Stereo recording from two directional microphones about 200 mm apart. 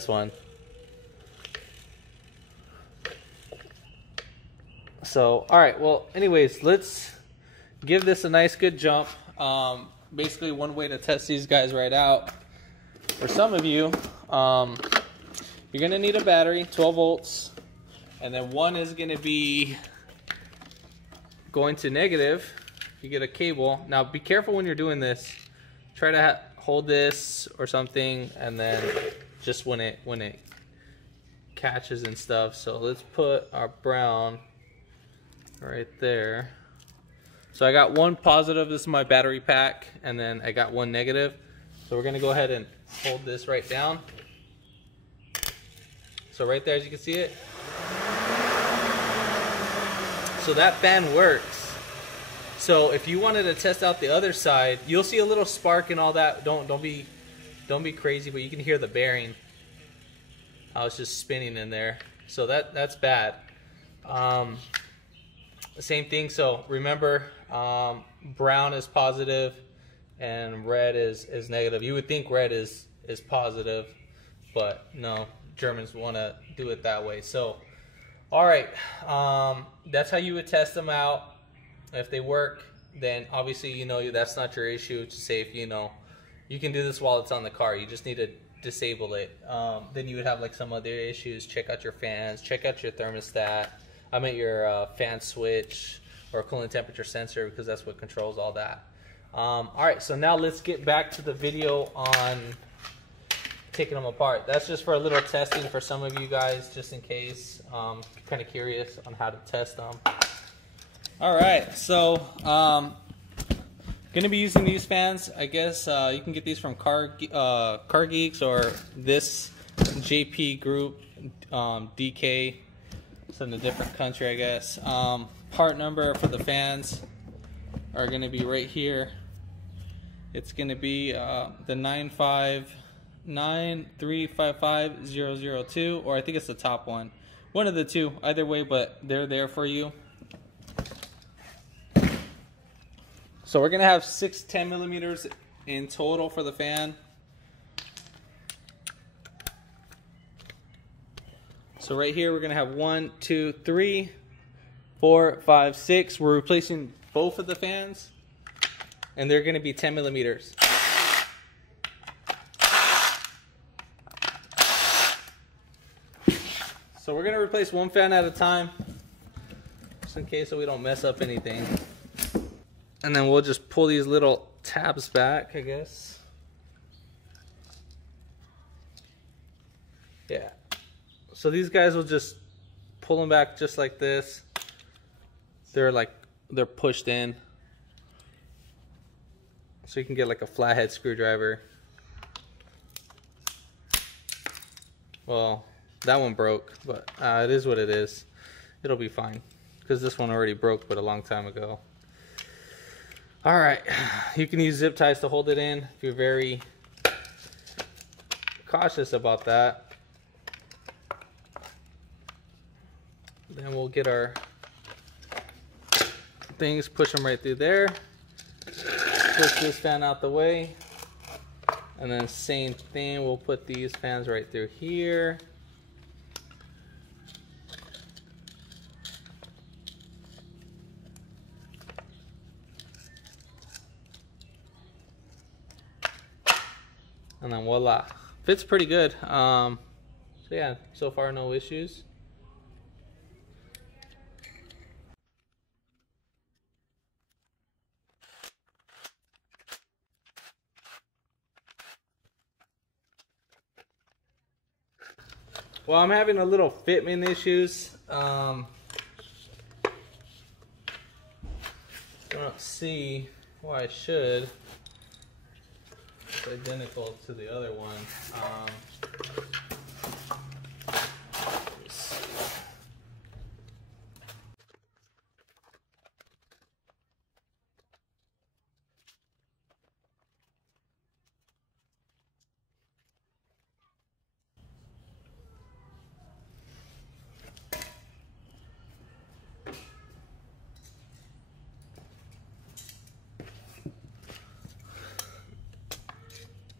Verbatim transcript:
This one. So, all right, well, anyways, let's give this a nice good jump. Um, basically, one way to test these guys right out, for some of you, um, you're going to need a battery, twelve volts, and then one is going to be going to negative. You get a cable. Now, be careful when you're doing this. Try to ha hold this or something, and then just when it when it catches and stuff. So let's put our brown right there. So I got one positive, this is my battery pack, and then I got one negative. So we're gonna go ahead and hold this right down. So right there, as you can see it. So that fan works. So if you wanted to test out the other side, you'll see a little spark and all that. Don't don't be don't be crazy, but you can hear the bearing. I was just spinning in there. So that that's bad. Um, same thing. So remember, um, brown is positive and red is is negative. You would think red is is positive, but no, Germans want to do it that way. So all right, um, that's how you would test them out. If they work, then obviously, you know, that's not your issue. It's safe, you know. You can do this while it's on the car. You just need to disable it. Um, then you would have like some other issues. Check out your fans. Check out your thermostat. I meant your uh, fan switch or coolant temperature sensor, because that's what controls all that. Um, all right, so now let's get back to the video on taking them apart. That's just for a little testing for some of you guys, just in case. Um, kind of curious on how to test them. All right, so um, going to be using these fans. I guess uh, you can get these from Car uh, Car Geeks or this J P Group, um, D K. It's in a different country, I guess. Um, part number for the fans are going to be right here. It's going to be uh, the nine five nine three five five zero zero two, or I think it's the top one. One of the two, either way, but they're there for you. So we're gonna have six ten millimeters in total for the fan. So right here we're gonna have one, two, three, four, five, six. We're replacing both of the fans, and they're gonna be ten millimeters. So we're gonna replace one fan at a time, just in case so we don't mess up anything. And then we'll just pull these little tabs back, I guess. Yeah. So these guys will just pull them back just like this. They're like, they're pushed in. So you can get like a flathead screwdriver. Well, that one broke, but uh, it is what it is. It'll be fine, because this one already broke, but a long time ago. All right, you can use zip ties to hold it in if you're very cautious about that. Then we'll get our things, push them right through there. Push this fan out the way. And then same thing, we'll put these fans right through here. And then voila, fits pretty good. Um, so yeah, so far no issues. Well, I'm having a little fitment issues. Um, I don't see why I should. It's identical to the other one. Um, let's see.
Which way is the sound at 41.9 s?
35° left (ahead or behind).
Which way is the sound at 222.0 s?
60° left (ahead or behind).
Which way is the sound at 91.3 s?
55° left (ahead or behind).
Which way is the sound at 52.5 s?
55° left (ahead or behind).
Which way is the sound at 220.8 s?
30° left (ahead or behind).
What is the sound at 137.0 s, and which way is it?
A man's voice, 30° left (ahead or behind).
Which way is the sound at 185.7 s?
65° left (ahead or behind).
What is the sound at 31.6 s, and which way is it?
A man's voice, 65° left (ahead or behind).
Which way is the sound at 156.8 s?
15° left (ahead or behind).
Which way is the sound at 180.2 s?
55° left (ahead or behind).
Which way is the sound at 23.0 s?
60° left (ahead or behind).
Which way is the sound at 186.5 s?
40° left (ahead or behind).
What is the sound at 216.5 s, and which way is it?
Speech, 60° left (ahead or behind).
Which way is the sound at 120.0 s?
35° left (ahead or behind).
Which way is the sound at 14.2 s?
15° right (ahead or behind).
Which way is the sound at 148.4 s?
60° left (ahead or behind).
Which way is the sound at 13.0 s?
35° right (ahead or behind).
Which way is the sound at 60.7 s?
55° left (ahead or behind).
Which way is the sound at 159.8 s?
60° left (ahead or behind).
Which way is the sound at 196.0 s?
65° left (ahead or behind).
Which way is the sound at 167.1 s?
45° left (ahead or behind).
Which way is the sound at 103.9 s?
20° left (ahead or behind).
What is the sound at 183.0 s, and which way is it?
Speech, 65° left (ahead or behind).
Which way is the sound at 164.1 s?
15° left (ahead or behind).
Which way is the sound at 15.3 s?
40° right (ahead or behind).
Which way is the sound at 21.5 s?
60° left (ahead or behind).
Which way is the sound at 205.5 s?
60° left (ahead or behind).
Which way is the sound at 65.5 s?
55° left (ahead or behind).